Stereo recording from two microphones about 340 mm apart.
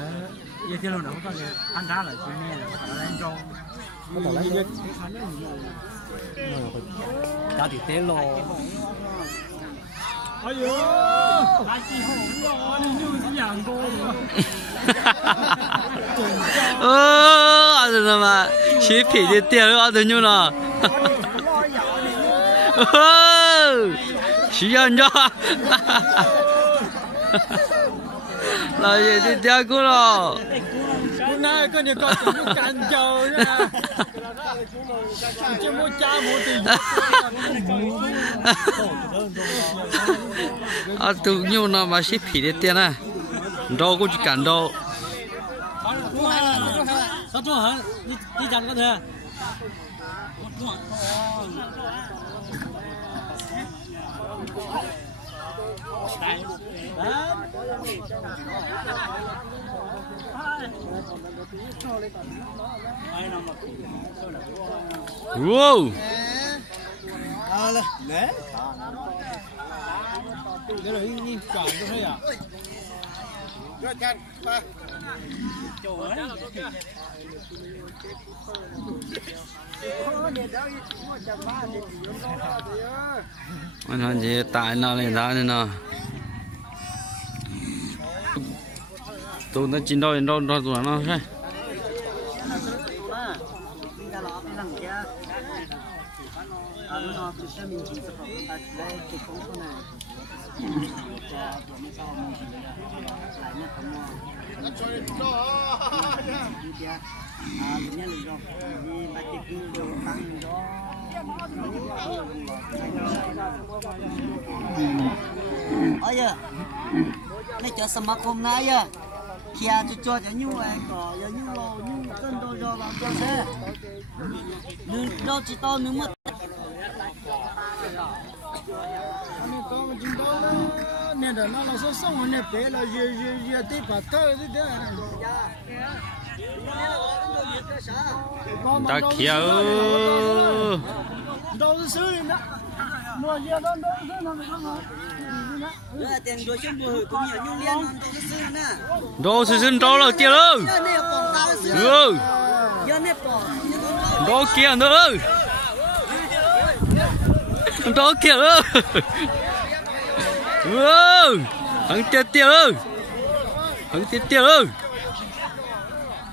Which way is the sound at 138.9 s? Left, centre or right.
Centre.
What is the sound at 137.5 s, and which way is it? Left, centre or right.
Speech, left.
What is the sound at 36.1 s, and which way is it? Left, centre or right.
Speech, centre.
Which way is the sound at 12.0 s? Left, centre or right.
Left.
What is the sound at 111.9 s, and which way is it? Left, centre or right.
Speech, centre.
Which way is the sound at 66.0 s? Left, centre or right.
Left.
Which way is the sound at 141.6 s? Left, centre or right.
Left.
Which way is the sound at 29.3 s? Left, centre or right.
Centre.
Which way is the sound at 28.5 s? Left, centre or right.
Centre.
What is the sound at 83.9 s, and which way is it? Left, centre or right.
Speech, centre.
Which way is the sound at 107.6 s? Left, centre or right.
Left.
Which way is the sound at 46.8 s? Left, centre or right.
Left.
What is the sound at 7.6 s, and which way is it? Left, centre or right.
Speech, left.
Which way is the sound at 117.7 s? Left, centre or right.
Centre.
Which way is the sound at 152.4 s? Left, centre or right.
Left.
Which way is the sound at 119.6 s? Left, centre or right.
Centre.